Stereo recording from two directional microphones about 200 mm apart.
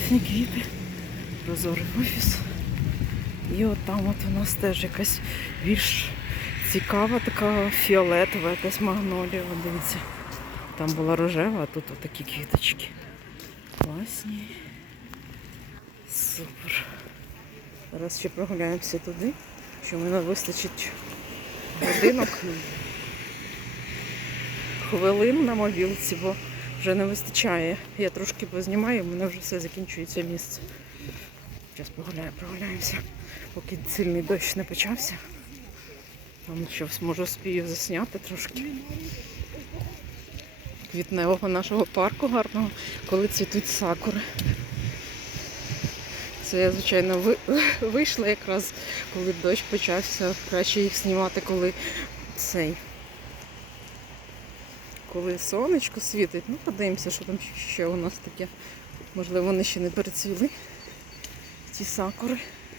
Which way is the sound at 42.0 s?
20° right (ahead or behind).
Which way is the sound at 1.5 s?
5° right (ahead or behind).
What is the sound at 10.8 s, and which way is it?
Speech, 10° left (ahead or behind).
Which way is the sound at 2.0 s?
15° right (ahead or behind).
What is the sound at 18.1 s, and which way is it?
Speech, 15° right (ahead or behind).